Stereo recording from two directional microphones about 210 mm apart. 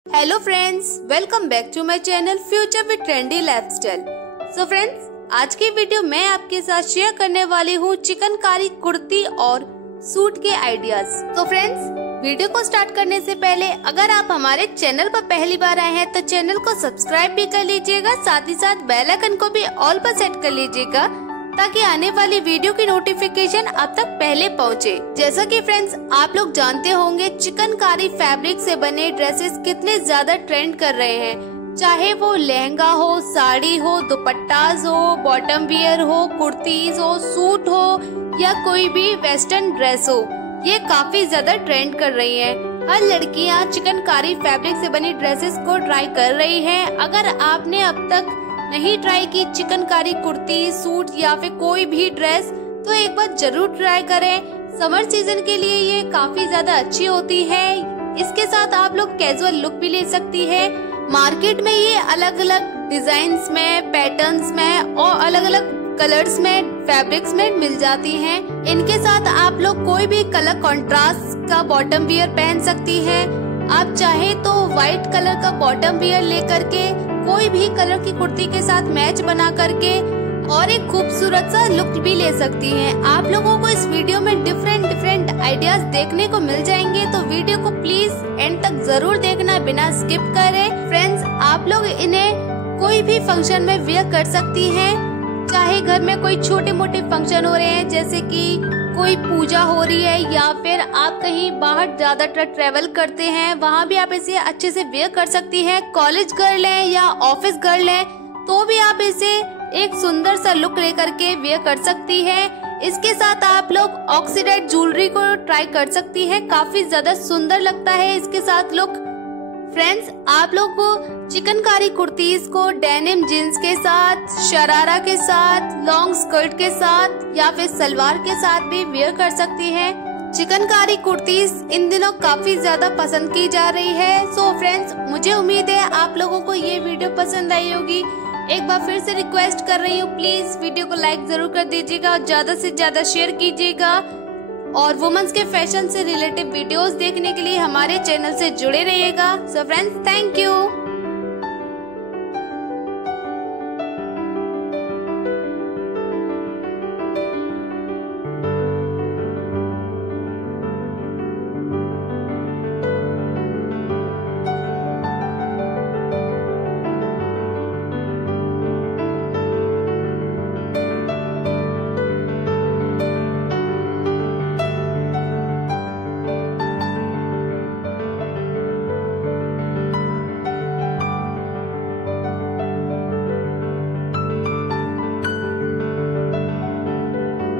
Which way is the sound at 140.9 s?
35° right (ahead or behind).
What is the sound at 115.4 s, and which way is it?
Speech, 30° right (ahead or behind).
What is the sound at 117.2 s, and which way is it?
Speech, 35° right (ahead or behind).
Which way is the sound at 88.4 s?
30° right (ahead or behind).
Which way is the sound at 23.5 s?
30° right (ahead or behind).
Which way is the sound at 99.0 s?
30° right (ahead or behind).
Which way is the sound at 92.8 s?
30° right (ahead or behind).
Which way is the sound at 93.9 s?
30° right (ahead or behind).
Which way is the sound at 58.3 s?
30° right (ahead or behind).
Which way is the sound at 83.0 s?
30° right (ahead or behind).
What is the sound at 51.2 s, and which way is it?
Music, 35° right (ahead or behind).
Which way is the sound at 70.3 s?
35° right (ahead or behind).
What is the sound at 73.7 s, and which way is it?
Music, 30° right (ahead or behind).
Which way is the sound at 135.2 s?
30° right (ahead or behind).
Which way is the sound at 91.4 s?
30° right (ahead or behind).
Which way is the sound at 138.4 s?
30° right (ahead or behind).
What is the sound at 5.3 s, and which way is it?
A woman's voice, 25° right (ahead or behind).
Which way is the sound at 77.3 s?
30° right (ahead or behind).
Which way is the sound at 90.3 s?
30° right (ahead or behind).